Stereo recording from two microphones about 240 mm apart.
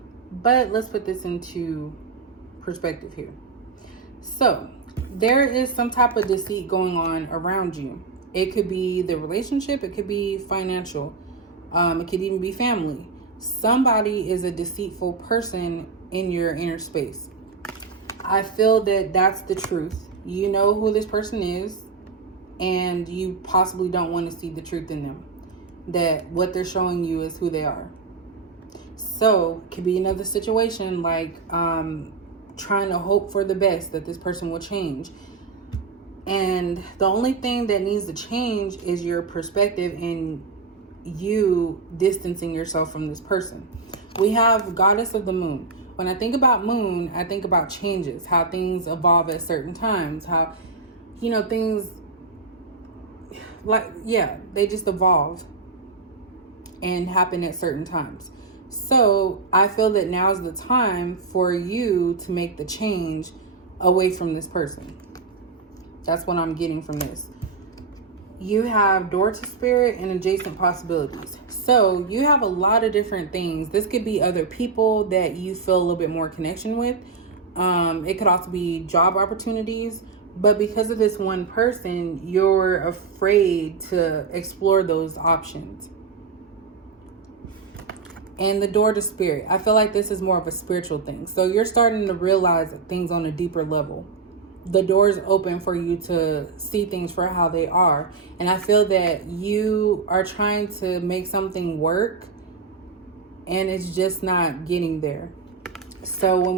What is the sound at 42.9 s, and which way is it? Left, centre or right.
A woman's voice, centre.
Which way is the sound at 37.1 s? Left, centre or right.
Centre.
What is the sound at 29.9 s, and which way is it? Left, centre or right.
Speech, centre.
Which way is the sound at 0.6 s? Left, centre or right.
Centre.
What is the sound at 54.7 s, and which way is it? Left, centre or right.
A woman's voice, centre.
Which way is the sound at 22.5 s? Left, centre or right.
Centre.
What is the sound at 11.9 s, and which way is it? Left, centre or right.
A woman's voice, centre.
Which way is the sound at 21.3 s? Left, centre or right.
Centre.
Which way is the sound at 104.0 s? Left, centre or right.
Centre.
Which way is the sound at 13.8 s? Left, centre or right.
Centre.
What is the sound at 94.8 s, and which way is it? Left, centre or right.
Speech, centre.